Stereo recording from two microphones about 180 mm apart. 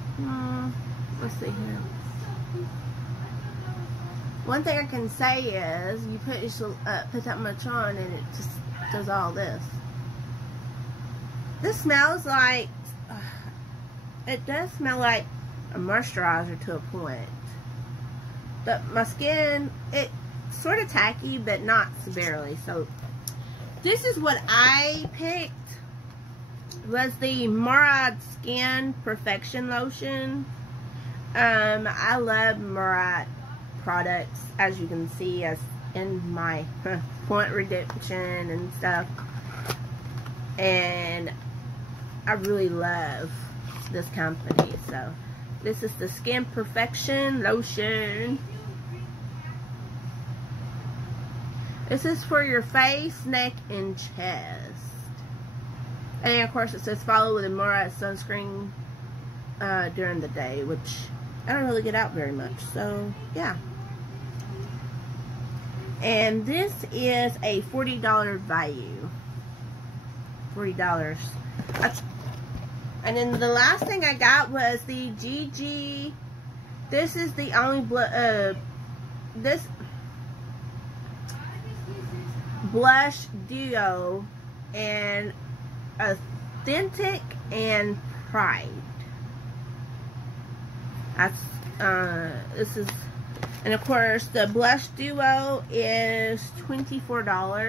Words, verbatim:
Uh, let's see here. One thing I can say is you put your, uh, put that much on and it just does all this. This smells like, uh, it does smell like a moisturizer to a point. But my skin, it's sort of tacky, but not severely. So this is what I picked. Was the Murad Skin Perfection Lotion. Um, I love Murad products, as you can see, as in my huh, point redemption and stuff. And I really love this company. So this is the Skin Perfection Lotion. This is for your face, neck, and chest. And of course it says follow with a Murad sunscreen uh, during the day, which I don't really get out very much. So yeah. And this is a forty dollar value. forty dollars. And then the last thing I got was the G G. This is the only blood. Uh, this blush duo and Authentic and Pride. That's uh this is, and of course the blush duo is twenty-four dollars.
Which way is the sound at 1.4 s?
15° left (ahead or behind).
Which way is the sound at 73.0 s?
25° left (ahead or behind).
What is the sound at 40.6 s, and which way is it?
Speech, 15° left (ahead or behind).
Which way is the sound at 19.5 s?
15° left (ahead or behind).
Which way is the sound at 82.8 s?
15° left (ahead or behind).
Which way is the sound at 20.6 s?
15° left (ahead or behind).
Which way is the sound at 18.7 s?
15° left (ahead or behind).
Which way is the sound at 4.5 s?
20° left (ahead or behind).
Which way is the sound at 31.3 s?
5° left (ahead or behind).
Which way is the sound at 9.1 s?
20° left (ahead or behind).